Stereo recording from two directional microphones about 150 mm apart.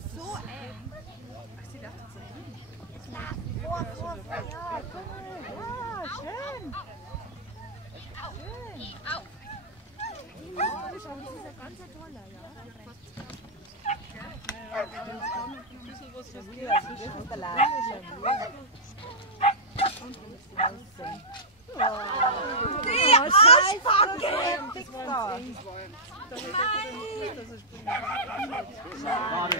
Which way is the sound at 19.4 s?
40° left (ahead or behind).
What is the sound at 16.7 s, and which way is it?
Speech, 40° left (ahead or behind).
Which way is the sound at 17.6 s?
45° left (ahead or behind).